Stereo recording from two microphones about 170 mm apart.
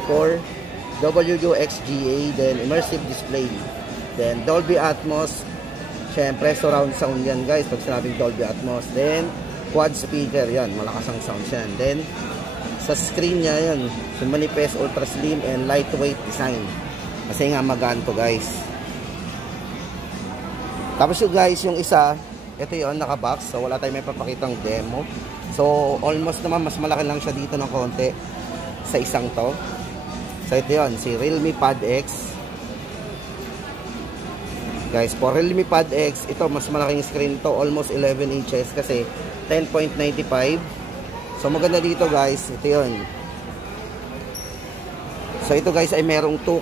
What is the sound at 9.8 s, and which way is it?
A man's voice, 10° right (ahead or behind).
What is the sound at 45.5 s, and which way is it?
Speech, 10° right (ahead or behind).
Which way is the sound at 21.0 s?
15° right (ahead or behind).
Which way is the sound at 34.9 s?
10° right (ahead or behind).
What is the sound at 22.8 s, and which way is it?
Speech, 5° right (ahead or behind).